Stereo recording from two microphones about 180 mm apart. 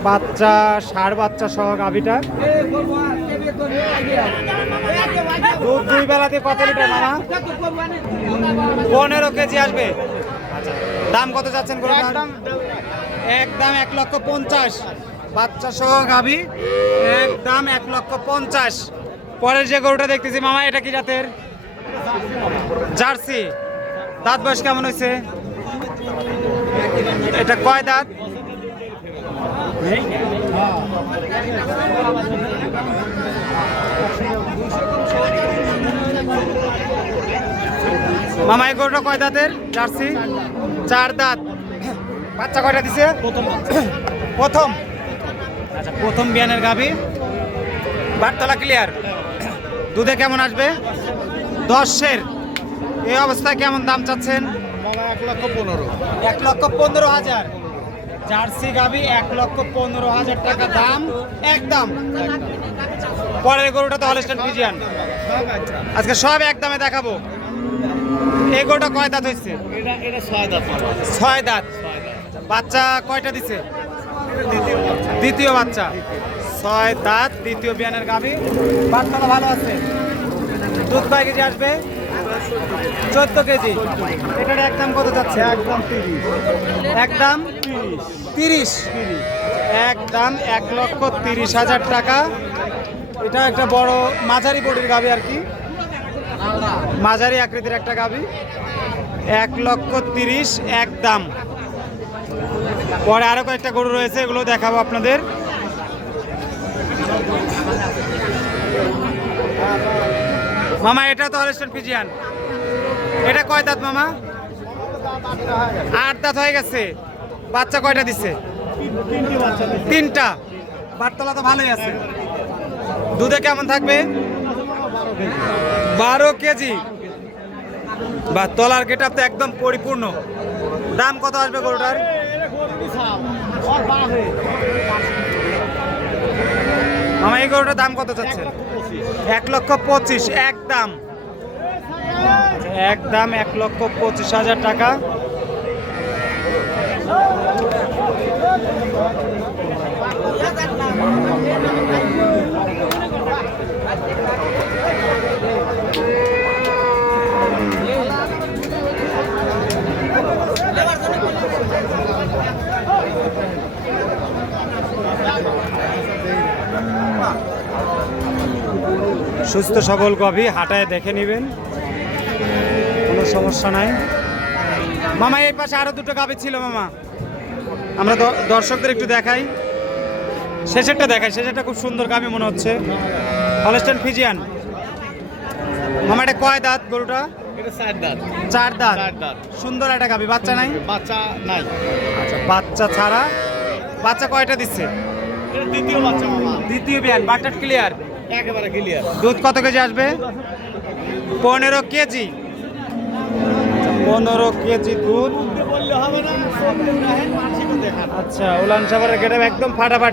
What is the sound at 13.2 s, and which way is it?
A man's voice, 35° left (ahead or behind).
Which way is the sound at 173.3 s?
15° left (ahead or behind).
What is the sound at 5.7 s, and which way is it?
Speech, 15° right (ahead or behind).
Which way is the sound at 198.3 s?
60° right (ahead or behind).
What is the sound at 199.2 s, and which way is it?
Speech, 5° right (ahead or behind).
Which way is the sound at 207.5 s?
50° left (ahead or behind).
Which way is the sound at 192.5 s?
5° left (ahead or behind).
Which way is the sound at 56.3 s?
20° left (ahead or behind).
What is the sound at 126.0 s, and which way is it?
A man's voice, 5° right (ahead or behind).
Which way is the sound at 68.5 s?
5° right (ahead or behind).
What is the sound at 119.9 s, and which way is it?
A man's voice, centre (ahead or behind).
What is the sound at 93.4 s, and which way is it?
Speech, 15° left (ahead or behind).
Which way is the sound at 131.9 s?
30° left (ahead or behind).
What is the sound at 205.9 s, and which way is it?
Speech, 45° left (ahead or behind).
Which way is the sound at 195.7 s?
40° right (ahead or behind).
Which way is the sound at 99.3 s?
10° left (ahead or behind).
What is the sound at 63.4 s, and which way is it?
Speech, centre (ahead or behind).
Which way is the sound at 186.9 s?
5° left (ahead or behind).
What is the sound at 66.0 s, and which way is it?
Speech, centre (ahead or behind).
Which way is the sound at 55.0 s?
45° right (ahead or behind).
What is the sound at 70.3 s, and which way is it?
Speech, 50° right (ahead or behind).